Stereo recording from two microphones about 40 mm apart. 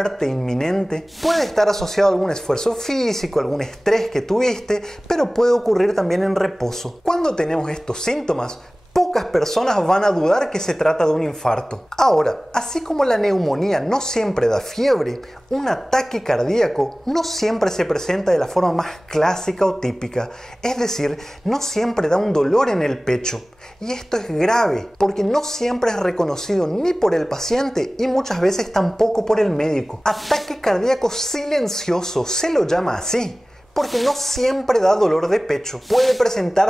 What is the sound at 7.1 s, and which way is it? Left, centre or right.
Speech, centre.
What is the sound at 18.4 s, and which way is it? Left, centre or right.
A woman's voice, centre.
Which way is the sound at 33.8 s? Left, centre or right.
Centre.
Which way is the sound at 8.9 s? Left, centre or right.
Centre.